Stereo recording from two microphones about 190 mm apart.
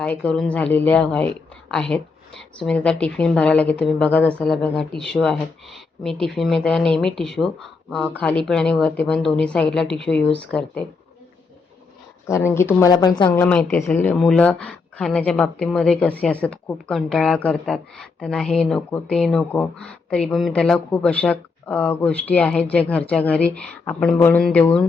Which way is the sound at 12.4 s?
15° left (ahead or behind).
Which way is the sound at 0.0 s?
10° left (ahead or behind).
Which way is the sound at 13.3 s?
10° left (ahead or behind).